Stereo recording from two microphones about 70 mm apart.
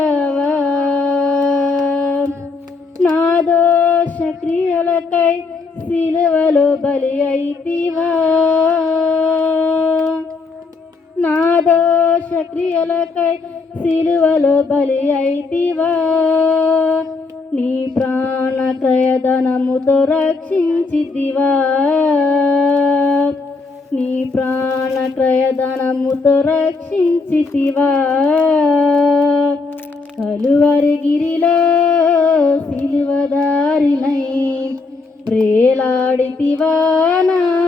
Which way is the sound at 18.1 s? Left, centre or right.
Left.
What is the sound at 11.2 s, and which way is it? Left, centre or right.
Female singing, left.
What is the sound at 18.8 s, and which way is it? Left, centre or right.
Music, left.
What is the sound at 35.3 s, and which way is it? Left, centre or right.
Female singing, centre.